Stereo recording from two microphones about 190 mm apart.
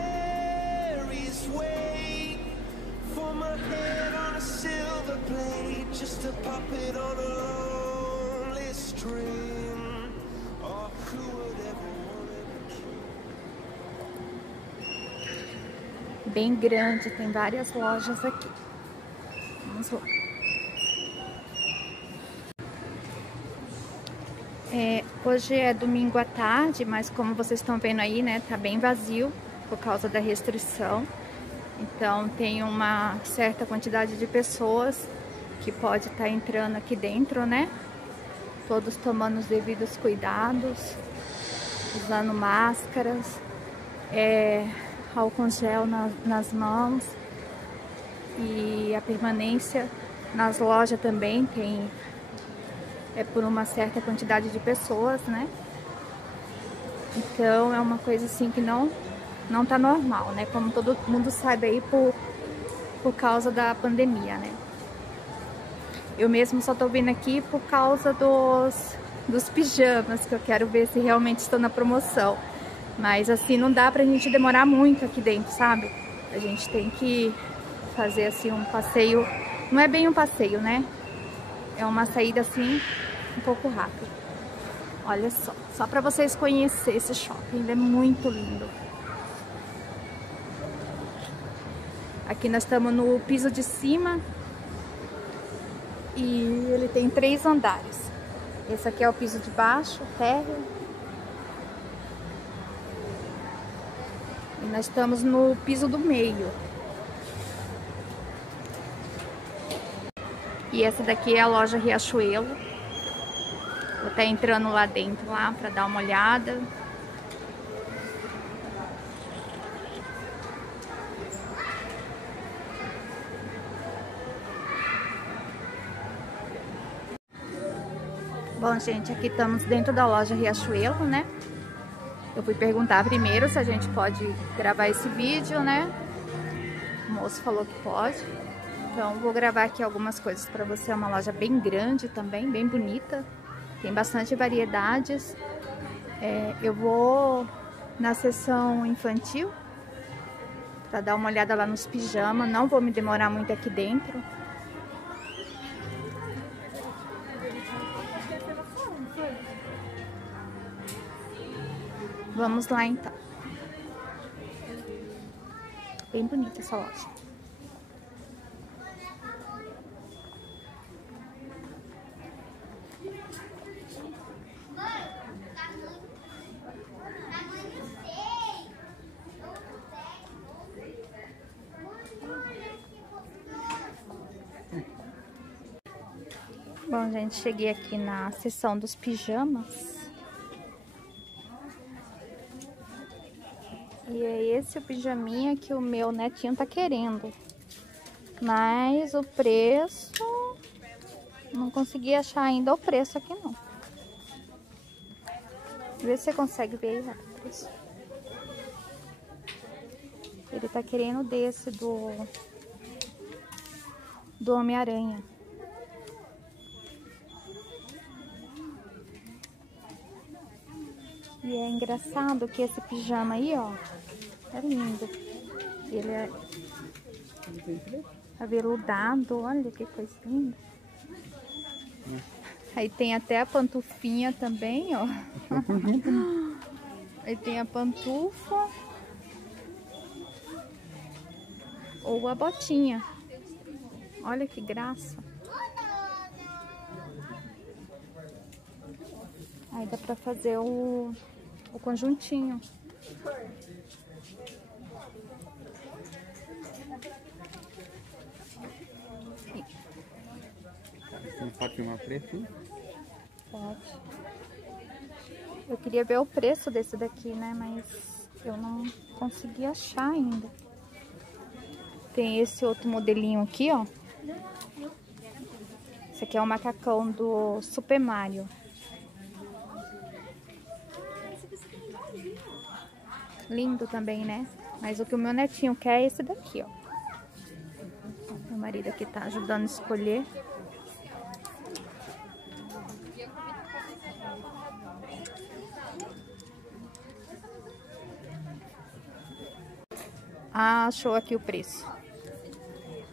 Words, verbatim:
Fairies wait for my head on a silver plate, just a puppet on a lonely string. Oh, who would ever want to... Bem grande, tem várias lojas aqui. Vamos lá. É, hoje é domingo à tarde, mas como vocês estão vendo aí, né, tá bem vazio por causa da restrição. Então tem uma certa quantidade de pessoas que pode estar entrando aqui dentro, né? Todos tomando os devidos cuidados, usando máscaras, é, álcool gel nas, nas mãos. E a permanência nas lojas também tem, é por uma certa quantidade de pessoas, né? Então é uma coisa assim que não não tá normal, né? Como todo mundo sabe aí por, por causa da pandemia, né? Eu mesmo só tô vindo aqui por causa dos, dos pijamas, que eu quero ver se realmente estão na promoção. Mas assim, não dá pra gente demorar muito aqui dentro, sabe? A gente tem que fazer assim um passeio, não é bem um passeio, né? É uma saída assim, um pouco rápida. Olha só, só pra vocês conhecerem esse shopping, ele é muito lindo. Aqui nós estamos no piso de cima e ele tem três andares. Esse aqui é o piso de baixo, térreo. E nós estamos no piso do meio. E essa daqui é a loja Riachuelo. Vou estar entrando lá dentro lá para dar uma olhada. Bom, gente, aqui estamos dentro da loja Riachuelo, né? Eu fui perguntar primeiro se a gente pode gravar esse vídeo, né? O moço falou que pode. Então, vou gravar aqui algumas coisas para você. É uma loja bem grande também, bem bonita. Tem bastante variedades. É, eu vou na seção infantil para dar uma olhada lá nos pijamas. Não vou me demorar muito aqui dentro. Vamos lá, então. Bem bonita essa loja. Bom, gente, cheguei aqui na seção dos pijamas. E é esse o pijaminha que o meu netinho tá querendo. Mas o preço... Não consegui achar ainda o preço aqui, não. Vê se você consegue ver aí o preço. Ele tá querendo desse do... Do Homem-Aranha. E é engraçado que esse pijama aí, ó, é lindo. Ele é aveludado, olha que coisa linda. Aí tem até a pantufinha também, ó. Aí tem a pantufa. Ou a botinha. Olha que graça. Aí dá pra fazer o... o conjuntinho. Você pode filmar o preço? Pode. Eu queria ver o preço desse daqui, né? Mas eu não consegui achar ainda. Tem esse outro modelinho aqui, ó. Esse aqui é o macacão do Super Mario. Lindo também, né? Mas o que o meu netinho quer é esse daqui, ó. Meu marido aqui tá ajudando a escolher. Ah, achou aqui o preço.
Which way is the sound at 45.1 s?
15° right (ahead or behind).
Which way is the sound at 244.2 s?
5° right (ahead or behind).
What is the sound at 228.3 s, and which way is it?
Speech, 5° right (ahead or behind).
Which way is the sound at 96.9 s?
10° left (ahead or behind).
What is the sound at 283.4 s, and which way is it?
A woman's voice, centre (ahead or behind).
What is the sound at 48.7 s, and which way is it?
Speech, centre (ahead or behind).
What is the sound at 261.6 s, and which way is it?
Speech, 55° right (ahead or behind).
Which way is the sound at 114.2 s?
Centre (ahead or behind).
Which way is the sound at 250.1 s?
10° right (ahead or behind).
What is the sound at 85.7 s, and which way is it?
Speech, centre (ahead or behind).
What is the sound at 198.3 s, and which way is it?
Speech, centre (ahead or behind).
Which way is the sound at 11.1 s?
Centre (ahead or behind).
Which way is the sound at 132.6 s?
10° right (ahead or behind).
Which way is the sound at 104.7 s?
Centre (ahead or behind).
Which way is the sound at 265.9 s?
5° right (ahead or behind).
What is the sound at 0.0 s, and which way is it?
Music, centre (ahead or behind).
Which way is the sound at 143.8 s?
Centre (ahead or behind).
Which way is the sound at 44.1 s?
5° right (ahead or behind).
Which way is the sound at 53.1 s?
Centre (ahead or behind).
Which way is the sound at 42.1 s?
Centre (ahead or behind).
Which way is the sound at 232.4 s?
5° right (ahead or behind).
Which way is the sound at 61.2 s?
10° left (ahead or behind).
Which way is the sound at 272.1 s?
5° right (ahead or behind).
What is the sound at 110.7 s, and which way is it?
A woman's voice, 5° right (ahead or behind).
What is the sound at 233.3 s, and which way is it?
Speech, 5° right (ahead or behind).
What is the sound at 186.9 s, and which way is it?
Speech, 5° right (ahead or behind).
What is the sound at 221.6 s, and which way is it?
Music, 25° right (ahead or behind).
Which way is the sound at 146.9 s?
10° left (ahead or behind).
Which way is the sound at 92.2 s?
5° right (ahead or behind).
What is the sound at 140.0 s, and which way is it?
Speech, centre (ahead or behind).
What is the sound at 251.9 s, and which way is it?
Speech, 5° right (ahead or behind).